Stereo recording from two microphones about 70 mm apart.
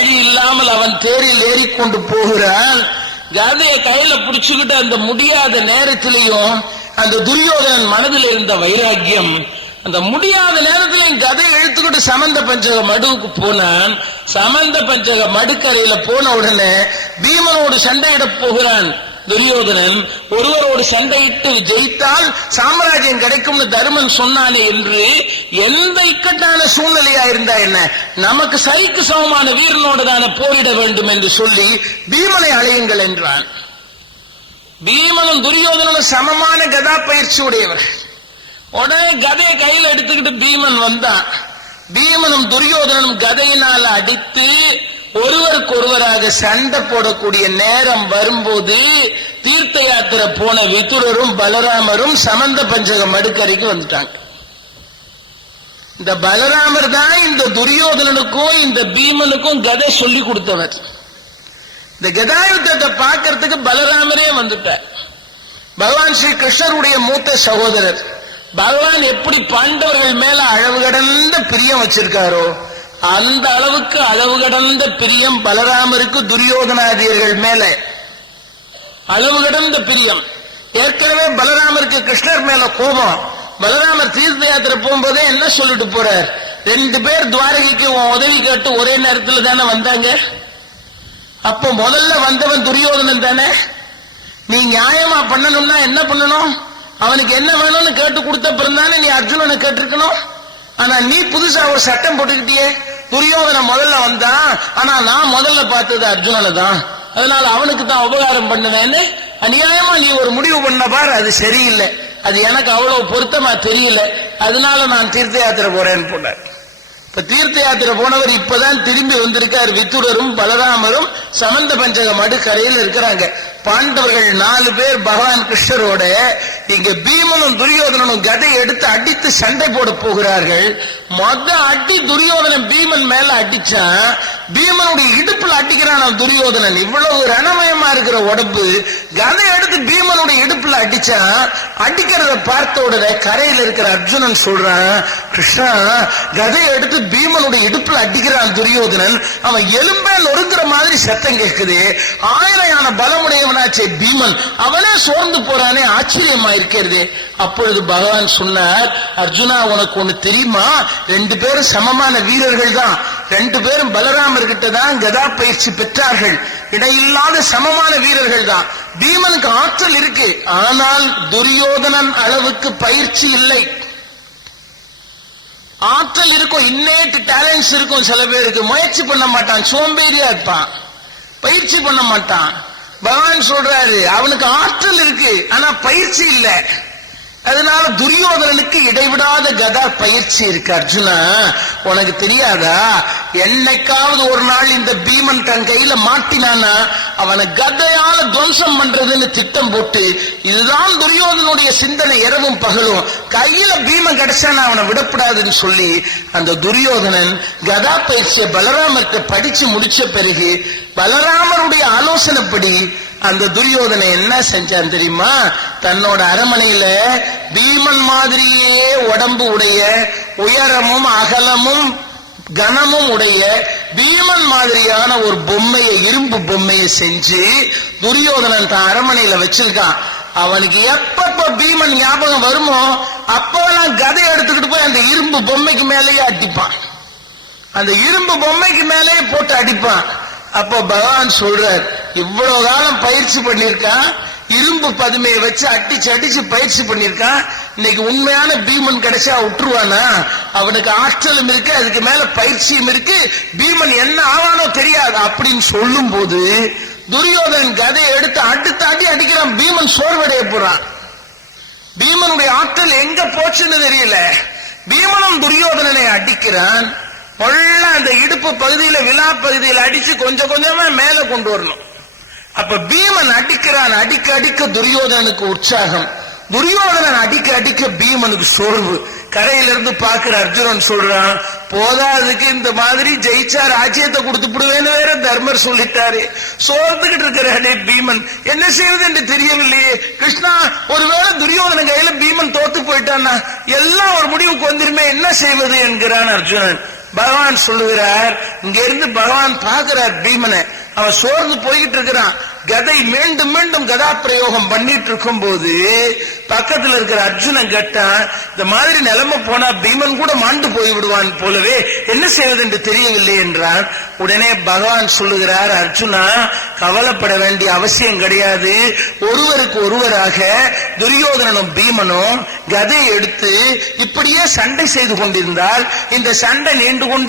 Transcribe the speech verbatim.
இல்லாமல் அவன் தேரில் ஏறிக்கொண்டு போகிறான். கதையை கையில பிடிச்சுக்கிட்டு அந்த முடியாத நேரத்திலையும் அந்த துரியோதனன் மனதில் இருந்த வைராக்கியம், அந்த முடியாத நேரத்திலையும் கதையை இழுத்துக்கிட்டு சமந்த பஞ்சக மடுவுக்கு போனான். சமந்த பஞ்சக மடுக்கரையில போன உடனே பீமனோடு சண்டையிட போகிறான் துரியோதனன். ஒருவரோடு சண்டையிட்டு ஜெயித்தால் சாம்ராஜ்யம் கிடைக்கும்னு தருமன் சொன்னானே என்று எந்த இக்கட்டான சூழ்நிலையா இருந்தா என்ன, நமக்கு சரிக்கு சமமான வீரனோடு தானே போரிட வேண்டும் என்று சொல்லி பீமனை அழையுங்கள் என்றான். பீமனும் துரியோதனும் சமமான கதா பயிற்சி உடையவர். உடனே கதையை கையில் எடுத்துக்கிட்டு பீமன் வந்தான். பீமனும் துரியோதனும் கதையினால் அடித்து ஒருவருக்கு ஒருவராக சண்டை போடக்கூடிய நேரம் வரும்போது தீர்த்த யாத்திரை போன விதுரரும் பலராமரும் சமந்த பஞ்சக மடுக்கரைக்கு வந்துட்டாங்க. இந்த பலராமர் தான் இந்த துரியோதனனுக்கும் இந்த பீமனுக்கும் கதை சொல்லி கொடுத்தவர். இந்த கதாயுத்தத்தை பார்க்கறதுக்கு பலராமரே வந்துட்டார். பகவான் ஸ்ரீ கிருஷ்ணருடைய மூத்த சகோதரர். பகவான் எப்படி பாண்டவர்கள் மேல அளவு கடந்த பிரியம் வச்சிருக்காரோ அந்த அளவுக்கு அளவு கடந்த பிரியம் பலராமருக்கு துரியோதனாதியர்கள் மேல அளவு கடந்த பிரியம். ஏற்கனவே பலராமருக்கு கிருஷ்ணர் மேல கோபம். பலராமர் தீர்த்த யாத்திரை போகும்போதே என்ன சொல்லிட்டு போறார், ரெண்டு பேர் துவாரகைக்கு உதவி கேட்டு ஒரே நேரத்தில் தானே வந்தாங்க. அப்போ முதல்ல வந்தவன் துரியோதனன் தானே. நீ நியாயமா பண்ணணும்னா என்ன பண்ணணும், அவனுக்கு என்ன வேணும்னு கேட்டு கொடுத்த பிறந்தானே நீ அர்ஜுனனை கேட்டிருக்கணும். ஆனா நீ புதுசா ஒரு சட்டம் போட்டுக்கிட்டியே, துரியோதன முதல்ல வந்தான் ஆனா நான் முதல்ல பார்த்தது அர்ஜுனனை தான், அதனால அவனுக்கு தான் உபகாரம் பண்ணதேன்னு அநியாயமா நீ ஒரு முடிவு பண்ண பாரு, அது சரியில்லை, அது எனக்கு அவ்வளவு பொருத்தமா தெரியல, அதனால நான் தீர்த்த யாத்திரை போறேன்னு போனார். இப்ப தீர்த்த யாத்திரை போனவர் இப்பதான் திரும்பி வந்திருக்கார். விதுரரும் பலராமரும் சமந்த பஞ்சக மடுக்கரையில் இருக்கிறாங்க. பாண்டவர்கள் நாலு பேர் பகவான் கிருஷ்ணரோட இங்க பீமனும் துரியோதனனும் கதை எடுத்து அடித்து சண்டை போட போகிறார்கள். மொத அடி துரியோதனன் பீமன் மேல அடிச்சான். பீமனுடைய இடுப்புல அடிக்கிறான் துரியோதனன். இவ்வளவு ரணமயமா இருக்கிற உடம்பு கதை எடுத்து பீமனுடைய இடுப்புல அடிச்சான். அடிக்கிறத பார்த்த உடனே கரையில் இருக்கிற அர்ஜுனன் சொல்றான், கிருஷ்ணா கதை எடுத்து பீமனுடைய இடுப்புல அடிக்கிறான் துரியோதனன், அவன் எலும்பே நொறுங்குற மாதிரி சத்தம் கேட்குது, ஆயிரம் பலமுடையவனாச்சே பீமன் அவனே சோர்ந்து போறானே, ஆச்சரியமா இருக்கிறது. அப்பொழுது பகவான் சொன்னார், அர்ஜுனா உனக்கு ஒண்ணு தெரியுமா, ரெண்டு பேரும் சமமான வீரர்கள் தான், ரெண்டு பேரும் பலராமர் கிட்ட தான் கதா பயிற்சி பெற்றார்கள், இடையில்லாத சமமான வீரர்கள் தான். பீமனுக்கு ஆற்றல் இருக்கு, ஆனால் துரியோதனன் அளவுக்கு பயிற்சி இல்லை. ஆற்றல் இருக்கும், இன்னேட் டேலண்ட்ஸ் இருக்கும். சில பேருக்கு முயற்சி பண்ண மாட்டான், சோம்பேறியா இருப்பான், பயிற்சி பண்ண மாட்டான். பகவான் சொல்றாரு அவனுக்கு ஆற்றல் இருக்கு, ஆனா பயிற்சி இல்ல. அதனால துரியோதனனுக்கு இடைவிடாத கதா பயிற்சி இருக்கு. அர்ஜுனா, உனக்கு தெரியாதா, என்னைக்காவது ஒரு நாள் இந்த பீமன் தன் கையில மாட்டினானா அவனை கதையால துவம்சம் பண்றதுன்னு திட்டம் போட்டு, இதுதான் துரியோதனுடைய சிந்தனை இரவும் பகலும். கையில பீமன் கிடைச்சானா அவனை விடப்படாதுன்னு சொல்லி அந்த துரியோதனன் கதா பயிற்சியை பலராமர்கிட்ட படிச்சு முடிச்ச பிறகு பலராமருடைய ஆலோசனைப்படி அந்த துரியோதனை என்ன செஞ்சான் தெரியுமா? தன்னோட அரமனையில பீமன் மாதிரியே உடம்பு உடைய, உயரமும் அகலமும் கனமும் உடைய பீமன் மாதிரியான ஒரு பொம்மையை, இரும்பு பொம்மையை செஞ்சு துரியோதனன் தான் அரமனையில வச்சிருக்கான். அவனுக்கு எப்பப்ப பீமன் ஞாபகம் வருமோ அப்பெல்லாம் கதை எடுத்துக்கிட்டு போய் அந்த இரும்பு பொம்மைக்கு மேலேயே அடிப்பான், அந்த இரும்பு பொம்மைக்கு மேலேயே போட்டு அடிப்பான். அப்போ பகவான் சொல்றார், இவ்வளவு காலம் பயிற்சி பண்ணிருக்கான், இரும்பு பதுமையை வச்சு அடிச்சு அடிச்சு பயிற்சி பண்ணிருக்கான், இன்னைக்கு உண்மையான பீமன் கிடைச்சா விட்டுருவானா? அவனுக்கு ஆற்றலும் இருக்கு, அதுக்கு மேல பயிற்சியும் இருக்கு, பீமன் என்ன ஆவானோ தெரியாது அப்படின்னு சொல்லும் போது துரியோதனன் கதையை எடுத்து அடுத்து அடி அடிக்கிறான். பீமன் சோர்வடைய போறான். பீமனுடைய ஆற்றல் எங்க போச்சுன்னு தெரியல. பீமனும் துரியோதனனை அடிக்கிறான். அந்த இடுப்பு பகுதியில, விழா பகுதியில் அடிச்சு கொஞ்சம் கொஞ்சமா மேல கொண்டு வரணும். அப்ப பீமன் அடிக்கிறான். அடிக்க அடிக்க துரியோதனனுக்கு உற்சாகம், துரியோதனன் அடிக்க அடிக்க பீமனுக்கு சோர்வு. கரையிலிருந்து பாக்குற அர்ஜுனன் சொல்றான், போதாதுக்கு இந்த மாதிரி ஜெயிச்சா ராஜ்யத்தை கொடுத்துடுவேன்னு வேற தர்மர் சொல்லிட்டாரு, சோர்ந்துகிட்டு இருக்கிறானே பீமன், என்ன செய்வது என்று தெரியவில்லையே. கிருஷ்ணா, ஒருவேளை துரியோதனன் கையில பீமன் தோத்து போயிட்டான்னா எல்லாம் ஒரு முடிவுக்கு வந்துருமே, என்ன செய்வது என்கிறான் அர்ஜுனன். பகவான் சொல்லுகிறார், இங்க இருந்து பகவான் பார்க்கிறார் பீமனை, அவன் சோர்ந்து போய்கிட்டு இருக்கிறான். கதை மீண்டும் மீண்டும் கதா பிரயோகம் பண்ணிட்டு இருக்கும் போது பக்கத்துல இருக்கிற அர்ஜுனன் கேட்டான், இந்த மாதிரி நிலைமை போனா பீமன் கூட மாண்டு போய் விடுவான் போலவே, என்ன செய்வது என்று தெரியவில்லை என்றான். உடனே பகவான் சொல்லுகிறார், அர்ஜுனா, கவலைப்பட வேண்டிய அவசியம் கிடையாது. ஒருவருக்கு ஒருவராக துரியோதனனும் பீமனும் கதையை எடுத்து இப்படியே சண்டை செய்து கொண்டிருந்தால் இந்த சண்டை நீண்டு கொண்டே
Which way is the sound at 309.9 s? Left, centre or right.
Right.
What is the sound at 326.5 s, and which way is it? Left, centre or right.
A man's voice, right.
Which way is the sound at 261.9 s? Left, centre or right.
Right.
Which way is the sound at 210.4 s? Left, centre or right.
Right.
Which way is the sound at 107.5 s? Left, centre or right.
Right.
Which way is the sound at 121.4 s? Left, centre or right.
Right.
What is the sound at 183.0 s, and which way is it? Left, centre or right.
A man's voice, right.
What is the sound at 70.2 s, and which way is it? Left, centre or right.
A man's voice, right.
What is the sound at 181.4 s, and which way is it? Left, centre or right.
A man's voice, right.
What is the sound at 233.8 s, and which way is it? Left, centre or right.
A man's voice, right.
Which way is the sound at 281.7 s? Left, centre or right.
Right.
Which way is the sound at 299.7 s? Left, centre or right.
Right.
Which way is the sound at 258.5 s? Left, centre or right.
Right.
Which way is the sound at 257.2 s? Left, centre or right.
Right.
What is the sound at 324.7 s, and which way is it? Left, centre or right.
A man's voice, right.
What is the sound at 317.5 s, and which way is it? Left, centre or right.
A man's voice, right.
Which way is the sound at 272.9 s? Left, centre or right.
Right.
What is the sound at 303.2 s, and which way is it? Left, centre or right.
A man's voice, right.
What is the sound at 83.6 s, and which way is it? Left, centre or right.
A man's voice, right.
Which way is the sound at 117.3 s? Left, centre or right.
Right.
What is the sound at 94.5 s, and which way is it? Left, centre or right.
A man's voice, right.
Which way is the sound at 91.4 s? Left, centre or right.
Right.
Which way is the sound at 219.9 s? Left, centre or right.
Right.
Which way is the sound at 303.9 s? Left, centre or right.
Right.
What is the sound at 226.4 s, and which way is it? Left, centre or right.
A man's voice, right.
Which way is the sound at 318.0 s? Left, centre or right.
Right.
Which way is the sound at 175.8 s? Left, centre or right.
Right.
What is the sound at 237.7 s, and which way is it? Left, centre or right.
A man's voice, right.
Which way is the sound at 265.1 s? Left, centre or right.
Right.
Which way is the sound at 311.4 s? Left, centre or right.
Right.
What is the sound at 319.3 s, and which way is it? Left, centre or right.
A man's voice, right.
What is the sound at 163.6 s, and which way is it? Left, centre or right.
A man's voice, right.